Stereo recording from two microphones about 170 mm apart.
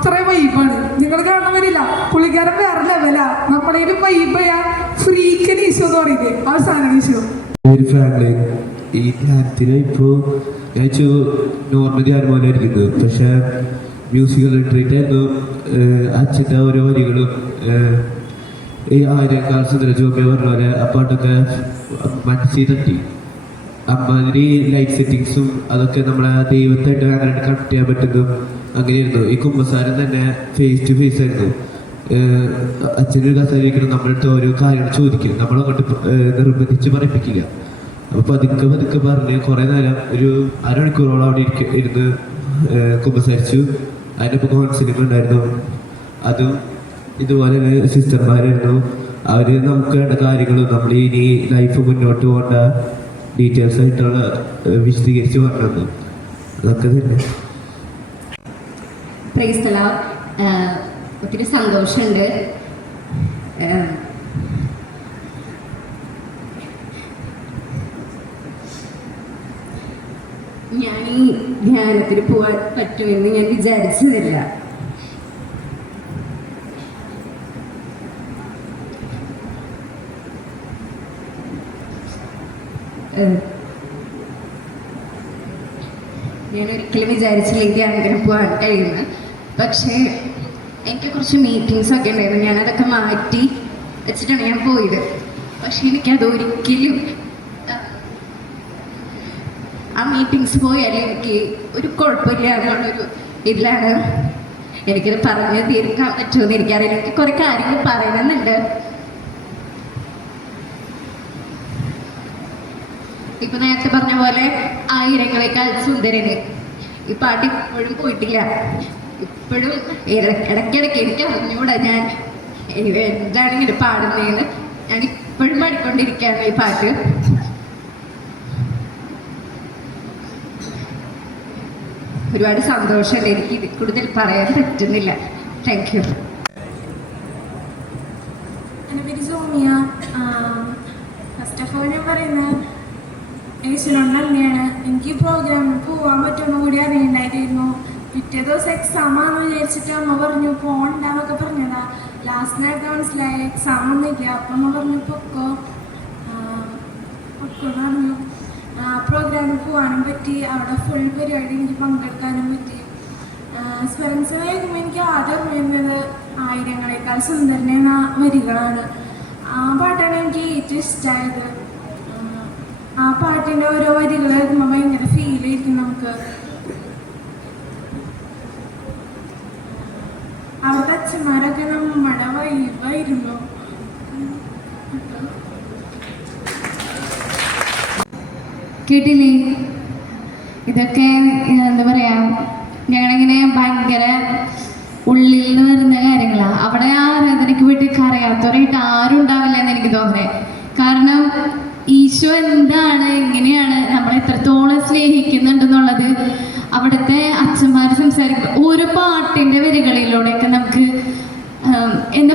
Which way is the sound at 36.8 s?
30° right (ahead or behind).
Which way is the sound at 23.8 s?
30° right (ahead or behind).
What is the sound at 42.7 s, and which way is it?
A man's voice, 30° right (ahead or behind).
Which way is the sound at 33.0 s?
30° right (ahead or behind).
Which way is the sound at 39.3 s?
30° right (ahead or behind).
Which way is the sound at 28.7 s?
30° right (ahead or behind).